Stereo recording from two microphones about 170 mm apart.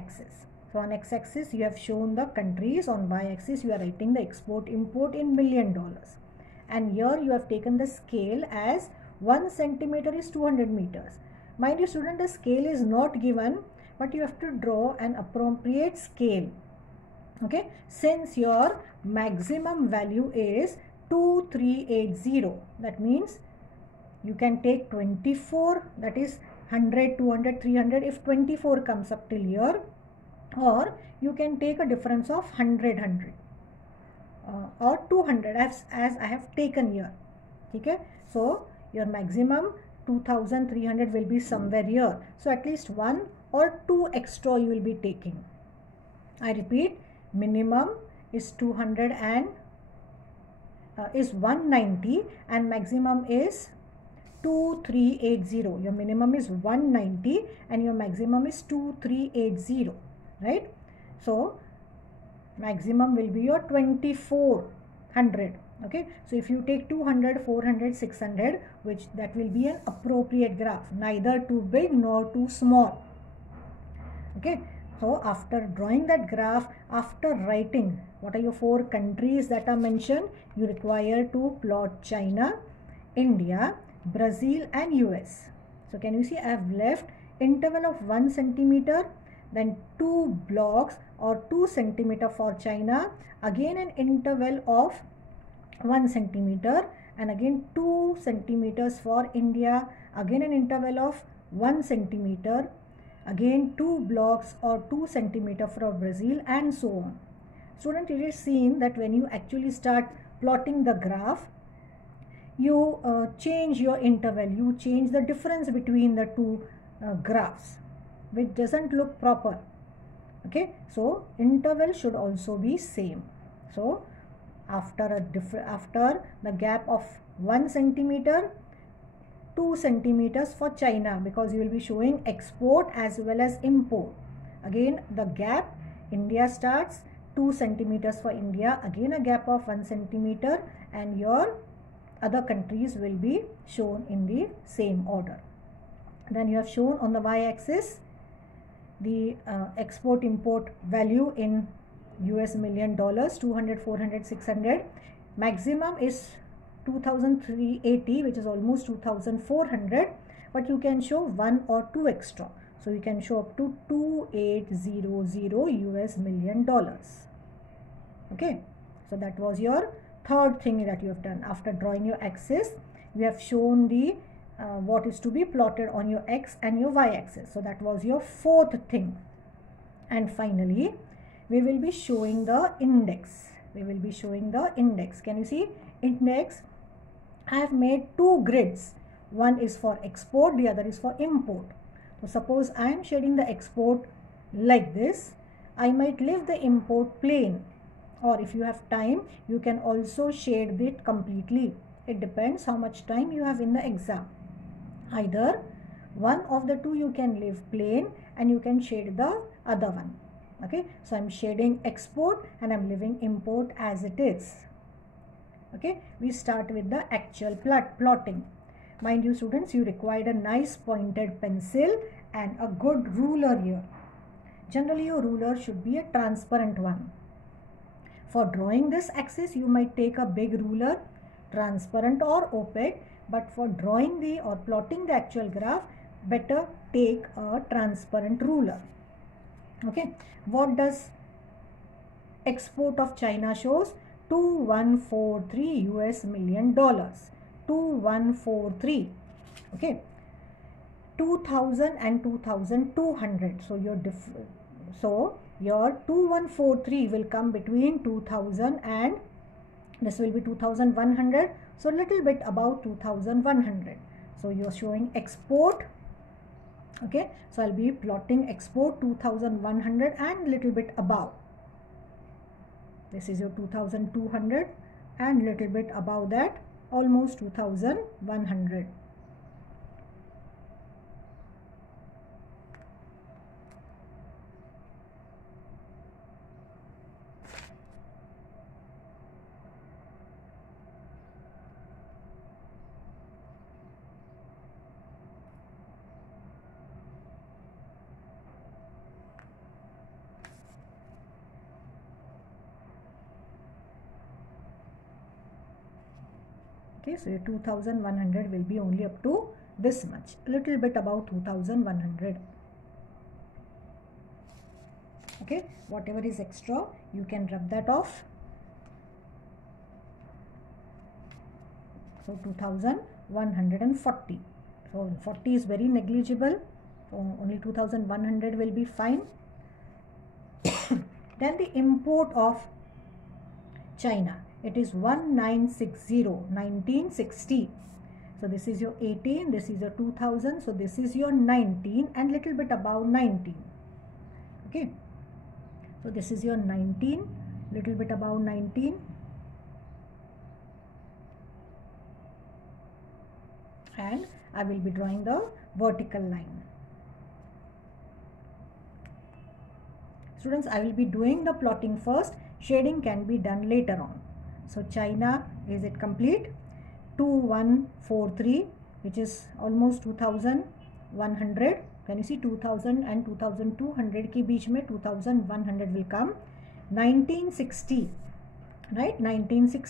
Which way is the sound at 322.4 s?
45° left (ahead or behind).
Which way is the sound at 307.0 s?
45° left (ahead or behind).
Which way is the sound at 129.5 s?
40° left (ahead or behind).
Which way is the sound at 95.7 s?
45° left (ahead or behind).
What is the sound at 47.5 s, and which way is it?
A woman's voice, 40° left (ahead or behind).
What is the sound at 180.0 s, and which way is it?
A woman's voice, 45° left (ahead or behind).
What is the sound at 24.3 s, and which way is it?
A woman's voice, 45° left (ahead or behind).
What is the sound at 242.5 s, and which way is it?
Speech, 35° left (ahead or behind).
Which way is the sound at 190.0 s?
40° left (ahead or behind).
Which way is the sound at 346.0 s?
45° left (ahead or behind).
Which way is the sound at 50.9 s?
40° left (ahead or behind).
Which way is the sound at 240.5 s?
40° left (ahead or behind).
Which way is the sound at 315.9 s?
55° left (ahead or behind).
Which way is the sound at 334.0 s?
45° left (ahead or behind).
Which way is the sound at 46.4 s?
45° left (ahead or behind).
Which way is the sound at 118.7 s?
40° left (ahead or behind).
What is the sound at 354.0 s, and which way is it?
A woman's voice, 40° left (ahead or behind).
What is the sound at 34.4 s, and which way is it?
A woman's voice, 45° left (ahead or behind).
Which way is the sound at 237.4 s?
40° left (ahead or behind).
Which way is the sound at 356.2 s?
50° left (ahead or behind).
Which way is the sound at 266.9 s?
45° left (ahead or behind).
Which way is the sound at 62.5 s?
40° left (ahead or behind).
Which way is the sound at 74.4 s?
45° left (ahead or behind).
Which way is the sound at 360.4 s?
45° left (ahead or behind).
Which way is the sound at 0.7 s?
45° left (ahead or behind).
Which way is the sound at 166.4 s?
45° left (ahead or behind).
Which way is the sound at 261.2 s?
40° left (ahead or behind).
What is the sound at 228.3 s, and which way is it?
A woman's voice, 45° left (ahead or behind).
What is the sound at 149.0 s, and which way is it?
A woman's voice, 40° left (ahead or behind).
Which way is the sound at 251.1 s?
40° left (ahead or behind).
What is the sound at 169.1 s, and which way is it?
A woman's voice, 45° left (ahead or behind).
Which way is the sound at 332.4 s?
45° left (ahead or behind).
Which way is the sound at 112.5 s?
40° left (ahead or behind).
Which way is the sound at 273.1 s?
45° left (ahead or behind).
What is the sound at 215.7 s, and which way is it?
A woman's voice, 40° left (ahead or behind).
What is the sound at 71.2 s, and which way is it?
A woman's voice, 40° left (ahead or behind).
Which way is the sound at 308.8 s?
45° left (ahead or behind).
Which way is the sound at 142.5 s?
40° left (ahead or behind).